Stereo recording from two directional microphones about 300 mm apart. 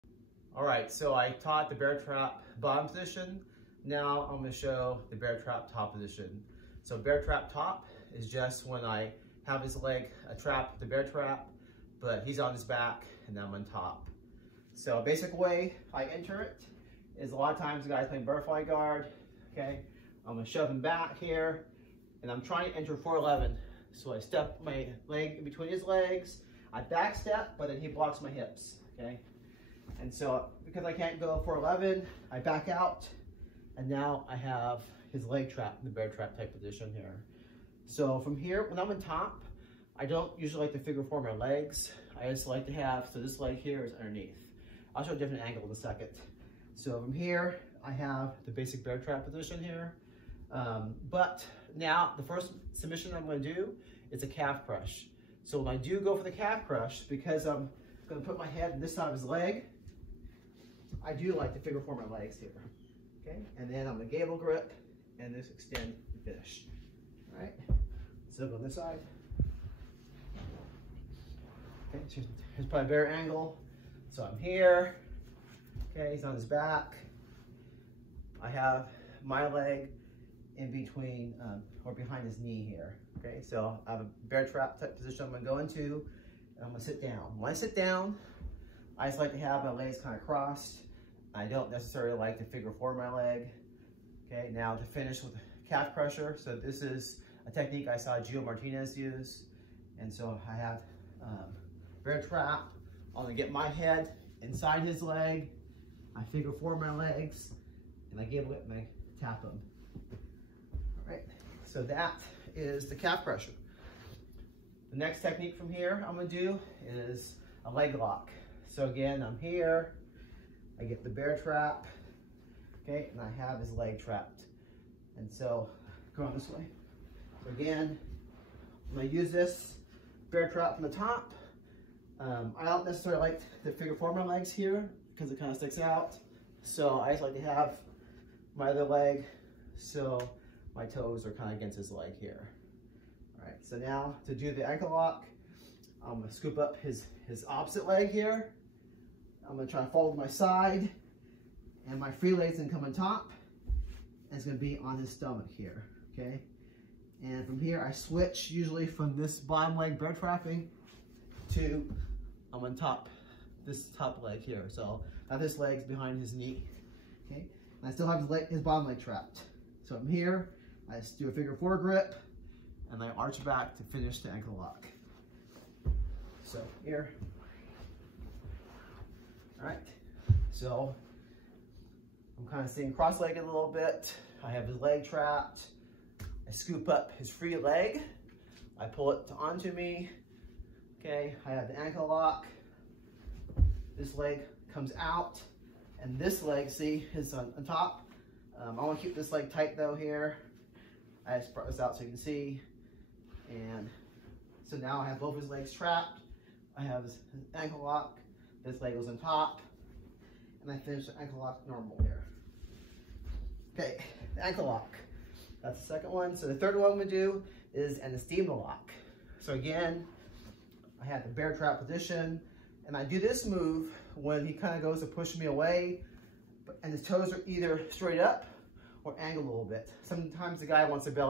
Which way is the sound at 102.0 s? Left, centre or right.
Centre.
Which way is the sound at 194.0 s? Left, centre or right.
Centre.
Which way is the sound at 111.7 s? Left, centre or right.
Centre.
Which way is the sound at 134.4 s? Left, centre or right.
Centre.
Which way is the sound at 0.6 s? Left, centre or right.
Centre.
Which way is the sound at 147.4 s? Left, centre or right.
Centre.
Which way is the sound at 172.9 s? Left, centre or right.
Centre.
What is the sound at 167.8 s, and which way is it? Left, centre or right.
A man's voice, centre.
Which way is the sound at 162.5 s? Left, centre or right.
Centre.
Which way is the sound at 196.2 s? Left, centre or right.
Centre.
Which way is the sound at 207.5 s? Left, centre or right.
Centre.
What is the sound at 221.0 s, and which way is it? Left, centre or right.
Speech, centre.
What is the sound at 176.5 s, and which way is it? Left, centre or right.
A man's voice, centre.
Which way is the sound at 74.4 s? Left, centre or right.
Centre.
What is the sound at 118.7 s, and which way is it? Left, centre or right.
Speech, centre.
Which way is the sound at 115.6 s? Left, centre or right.
Centre.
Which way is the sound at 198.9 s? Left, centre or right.
Centre.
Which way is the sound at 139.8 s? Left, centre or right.
Centre.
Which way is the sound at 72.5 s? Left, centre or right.
Centre.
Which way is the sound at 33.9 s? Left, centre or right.
Centre.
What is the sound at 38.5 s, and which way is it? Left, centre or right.
Speech, centre.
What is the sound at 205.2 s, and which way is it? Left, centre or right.
Speech, centre.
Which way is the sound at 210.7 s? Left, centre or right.
Centre.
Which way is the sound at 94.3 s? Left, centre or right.
Centre.